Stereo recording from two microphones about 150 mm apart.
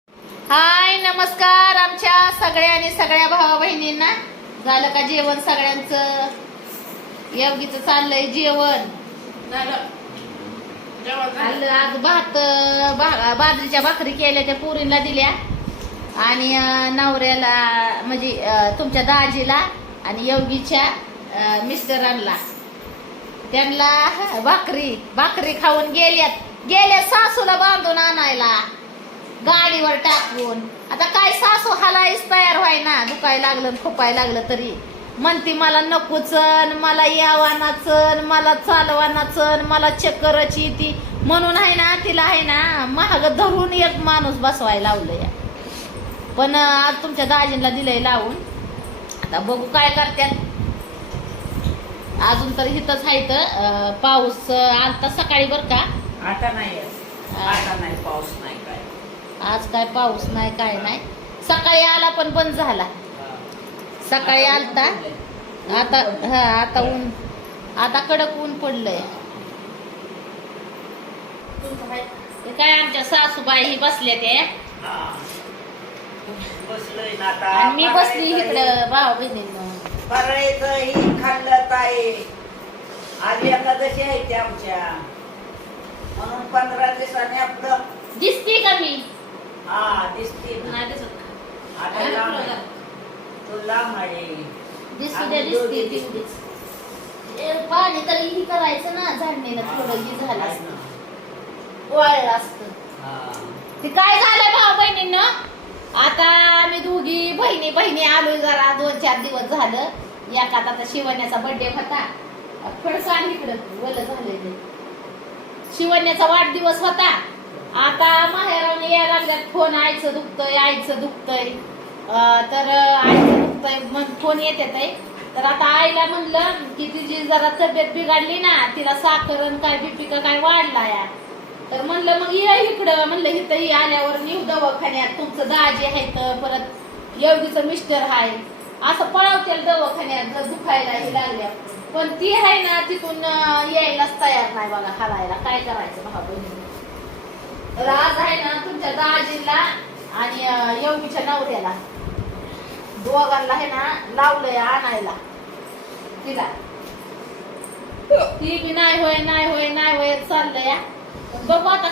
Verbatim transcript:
हाय नमस्कार आमच्या सगळ्या आणि सगळ्या भावा बहिणींना. झालं का जेवण सगळ्यांचं? योगीचं चाललंय जेवण. आज भात बाजरीच्या भाकरी केल्या, त्या पोरींना दिल्या आणि नवऱ्याला म्हणजे तुमच्या दाजीला आणि योगीच्या मिस्टरांना त्यांना भाकरी भाकरी खाऊन गेल्यात गेल्या सासूला बांधून आणायला गाडीवर टाकून. आता काय सासू हालायच तयार व्हाय ना, दुखायला लागलं खोपायला लागलं तरी म्हणती मला नकोचन, मला यावानाचन, मला चालवानाचन, मला चक्करची ती म्हणून आहे ना तिला आहे ना महाग धरून एक माणूस बसवायला लावलं या. पण आज तुमच्या दाजींना दिलंय लावून. आता बघू काय करतात. अजून तर हिथंच आहे तर पाऊस आलता सकाळी बर का, आता नाही आता नाही पाऊस नाही काय, आज काय पाऊस नाही काय नाही. सकाळी आला पण बंद झाला. सकाळी आलता आता हा आता ऊन आता कडक ऊन पडलंय. काय आमच्या सासूबाई ही बसल्या त्या आणि मी बसली इकडं भाऊ बहिणींना. फराळाचं ही खाल्लं ताई, आज एकादशी आहे ते आमच्या, म्हणून पंधरा दिवसांनी आपलं दिसते का मी? हा दिसते ना. आता लांब तो लांब आहे दिसू द्या, दिसते दिसते. पाणी तरी ही करायचं ना झाडणीला, थोडं ही झालं असतं वाळलं असतं. ते काय झालं भाऊ बहिणींना, आता आम्ही दोघी बहिणी बहिणी आलोय जरा दोन चार दिवस झालं. एकात आता शिवण्याचा बर्थडे होता, फडसाण इकडं वलं झालेलं. शिवण्याचा वाढदिवस होता. आता माहेराने यायला लागल्यात फोन, आईचं दुखतंय आईचं दुखतंय तर आईचं दुखतंय मग फोन येतात आहे. तर आता आईला म्हणलं की तिची जरा तब्येत बिघडली ना, तिला साखर काय बीपी का काय वाढला या. तर म्हणलं मग ये इकडं, म्हणलं इथं आल्यावर नेऊ दवाखान्यात, तुमचं दाजी आहे तर परत योगीचं मिस्टर आहे असं पळवतेल दवाखान्यात जर दुखायला ही लागल्या. पण ती आहे ना तिथून यायलाच तयार नाही बघा हलायला. काय करायचं भाऊ बहिणी. तर आज आहे ना तुमच्या दाजीला आणि योगीच्या नवऱ्याला दोघांना आहे ना लावलंय आणायला तिला. ती बी नाही होय नाही होय नाही होय चाललंय. बघू आता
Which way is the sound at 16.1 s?
20° left (ahead or behind).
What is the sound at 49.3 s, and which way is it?
A woman's voice, 15° left (ahead or behind).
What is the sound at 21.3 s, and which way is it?
A woman's voice, 50° left (ahead or behind).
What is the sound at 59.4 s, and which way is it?
A woman's voice, 25° left (ahead or behind).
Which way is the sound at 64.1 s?
20° left (ahead or behind).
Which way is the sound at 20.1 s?
20° left (ahead or behind).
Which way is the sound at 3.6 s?
35° left (ahead or behind).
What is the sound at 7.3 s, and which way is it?
A woman's voice, 35° left (ahead or behind).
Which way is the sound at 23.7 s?
20° left (ahead or behind).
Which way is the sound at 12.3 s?
30° left (ahead or behind).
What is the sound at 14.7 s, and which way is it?
A woman's voice, 30° left (ahead or behind).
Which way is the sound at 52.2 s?
25° left (ahead or behind).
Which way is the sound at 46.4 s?
20° left (ahead or behind).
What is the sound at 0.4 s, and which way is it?
Child singing, 10° left (ahead or behind).